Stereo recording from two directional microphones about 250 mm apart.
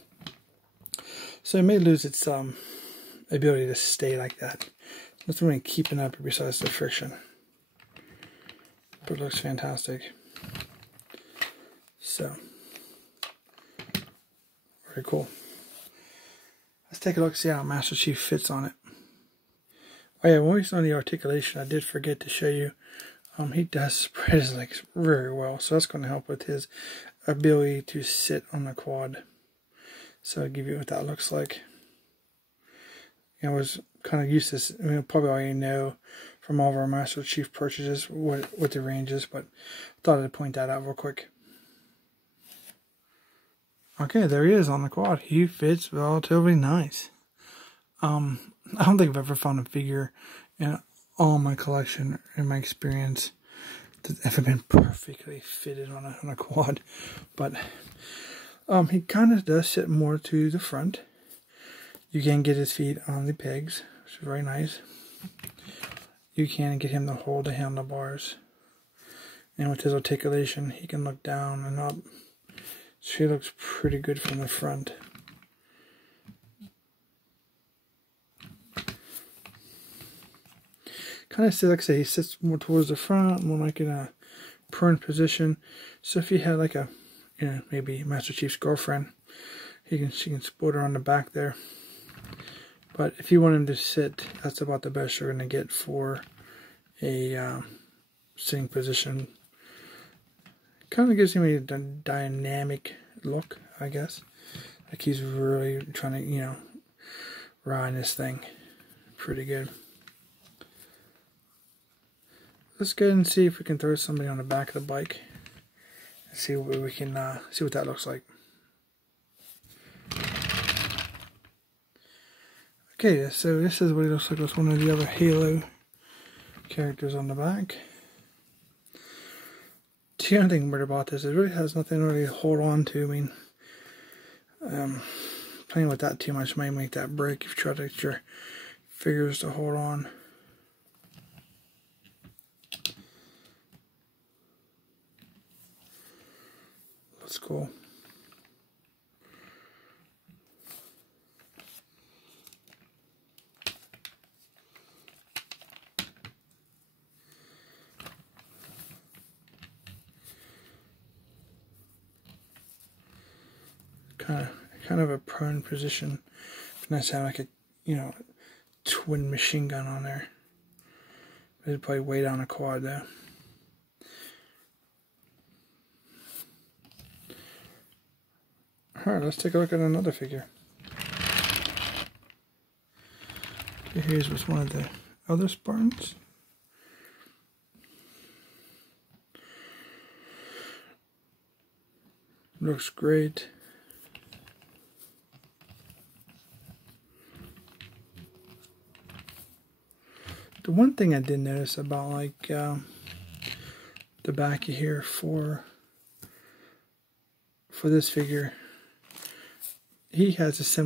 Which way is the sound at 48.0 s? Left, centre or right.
Centre.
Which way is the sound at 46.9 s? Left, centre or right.
Centre.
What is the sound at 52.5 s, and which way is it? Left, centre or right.
Speech, centre.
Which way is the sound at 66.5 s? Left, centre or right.
Centre.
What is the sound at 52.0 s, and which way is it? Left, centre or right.
Speech, right.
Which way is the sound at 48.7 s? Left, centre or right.
Centre.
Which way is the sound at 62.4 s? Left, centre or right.
Centre.